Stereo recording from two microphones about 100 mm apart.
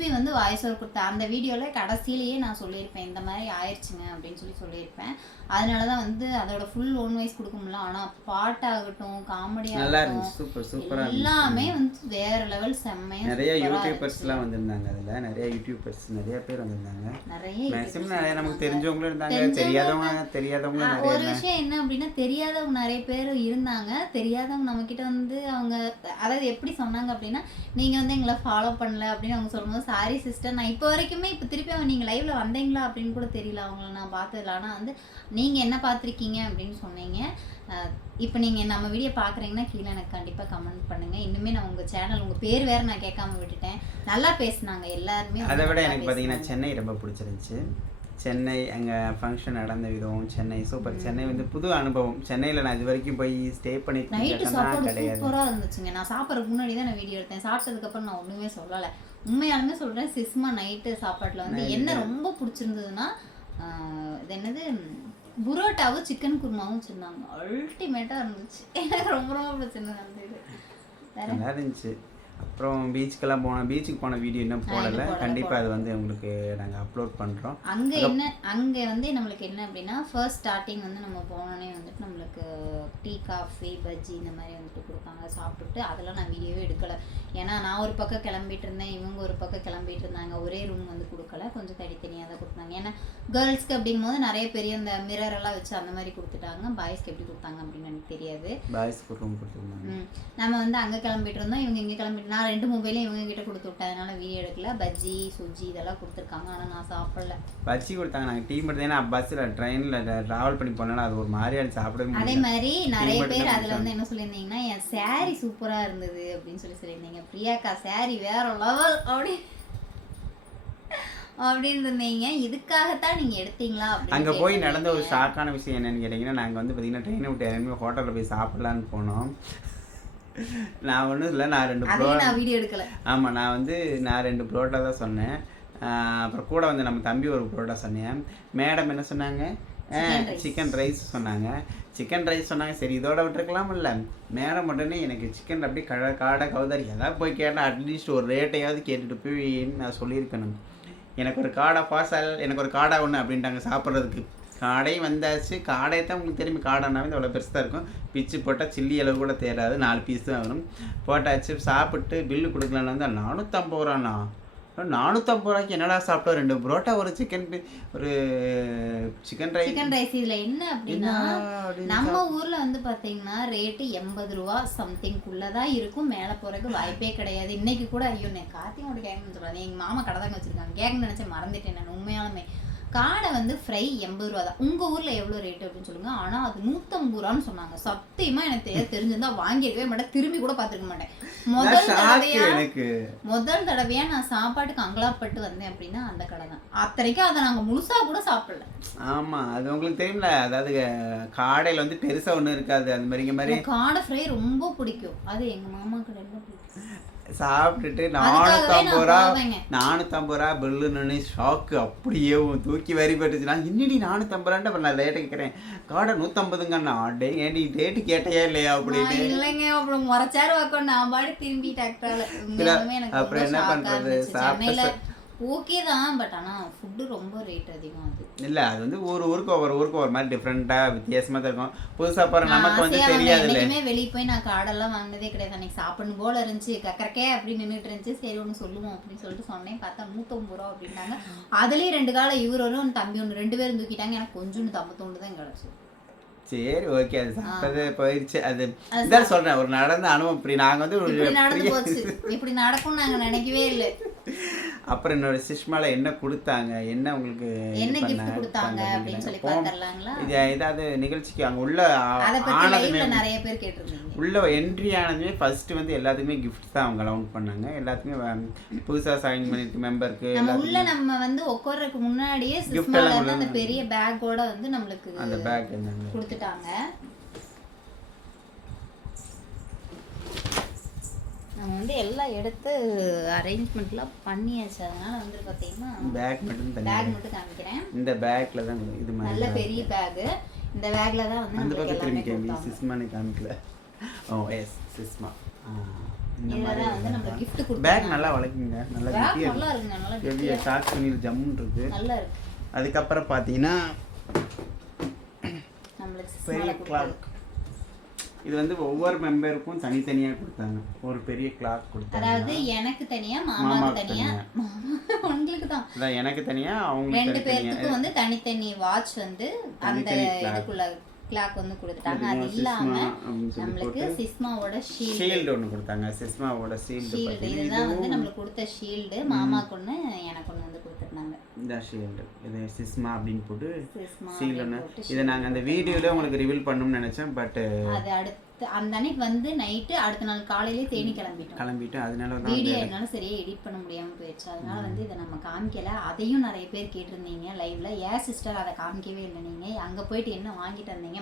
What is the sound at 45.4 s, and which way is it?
Speech, 20° right (ahead or behind).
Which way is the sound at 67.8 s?
45° left (ahead or behind).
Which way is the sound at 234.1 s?
45° left (ahead or behind).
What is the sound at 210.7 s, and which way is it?
Speech, 5° right (ahead or behind).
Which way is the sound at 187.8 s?
40° left (ahead or behind).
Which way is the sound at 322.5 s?
45° left (ahead or behind).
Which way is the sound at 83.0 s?
45° left (ahead or behind).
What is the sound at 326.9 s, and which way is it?
A woman's voice, 55° left (ahead or behind).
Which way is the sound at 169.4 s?
5° right (ahead or behind).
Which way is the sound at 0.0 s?
35° left (ahead or behind).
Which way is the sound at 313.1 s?
55° left (ahead or behind).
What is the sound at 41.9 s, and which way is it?
A woman's voice, 40° left (ahead or behind).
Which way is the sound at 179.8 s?
40° left (ahead or behind).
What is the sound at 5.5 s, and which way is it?
A woman's voice, 40° left (ahead or behind).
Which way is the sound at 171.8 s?
40° left (ahead or behind).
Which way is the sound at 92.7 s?
45° left (ahead or behind).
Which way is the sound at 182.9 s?
40° left (ahead or behind).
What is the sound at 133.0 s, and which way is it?
Speech, 15° right (ahead or behind).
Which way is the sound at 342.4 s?
45° left (ahead or behind).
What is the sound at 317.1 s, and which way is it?
A woman's voice, 50° left (ahead or behind).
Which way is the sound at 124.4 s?
20° right (ahead or behind).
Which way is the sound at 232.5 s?
45° left (ahead or behind).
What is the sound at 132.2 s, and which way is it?
A woman's voice, 35° left (ahead or behind).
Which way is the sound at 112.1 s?
45° left (ahead or behind).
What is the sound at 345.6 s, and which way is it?
A woman's voice, 45° left (ahead or behind).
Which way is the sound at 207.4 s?
20° right (ahead or behind).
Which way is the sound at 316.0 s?
10° right (ahead or behind).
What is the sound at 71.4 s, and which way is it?
Speech, 20° right (ahead or behind).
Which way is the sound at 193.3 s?
40° left (ahead or behind).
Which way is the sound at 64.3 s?
40° left (ahead or behind).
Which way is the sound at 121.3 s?
45° left (ahead or behind).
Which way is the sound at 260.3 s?
20° right (ahead or behind).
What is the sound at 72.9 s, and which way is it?
Speech, 20° right (ahead or behind).